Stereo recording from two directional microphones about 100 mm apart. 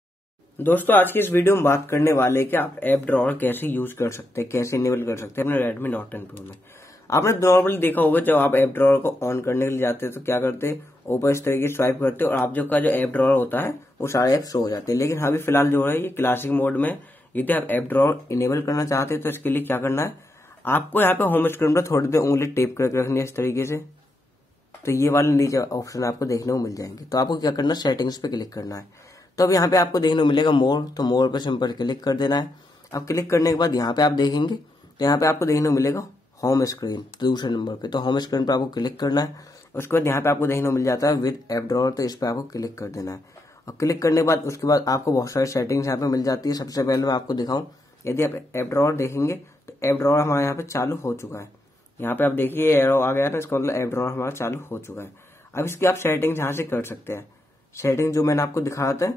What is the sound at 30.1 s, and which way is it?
Speech, 55° left (ahead or behind).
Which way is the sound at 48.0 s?
25° left (ahead or behind).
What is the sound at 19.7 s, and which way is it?
A man's voice, 25° left (ahead or behind).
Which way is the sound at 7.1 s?
30° left (ahead or behind).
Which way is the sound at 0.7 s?
20° left (ahead or behind).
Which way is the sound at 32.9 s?
35° left (ahead or behind).